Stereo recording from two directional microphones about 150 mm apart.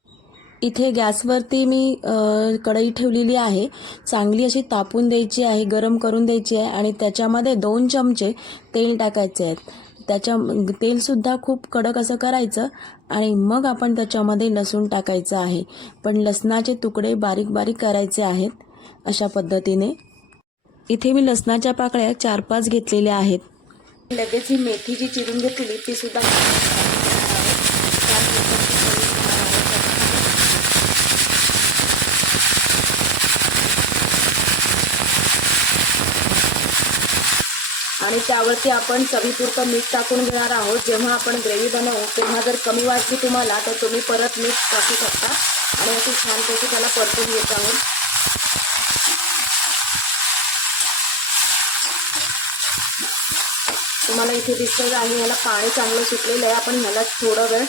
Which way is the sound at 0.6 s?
30° left (ahead or behind).